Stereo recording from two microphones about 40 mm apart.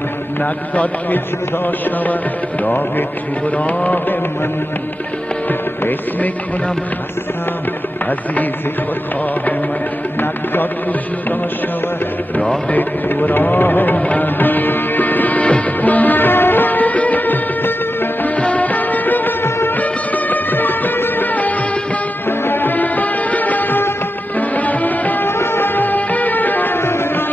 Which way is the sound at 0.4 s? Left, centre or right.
Left.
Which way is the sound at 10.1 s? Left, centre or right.
Left.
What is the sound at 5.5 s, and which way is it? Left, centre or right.
Music, left.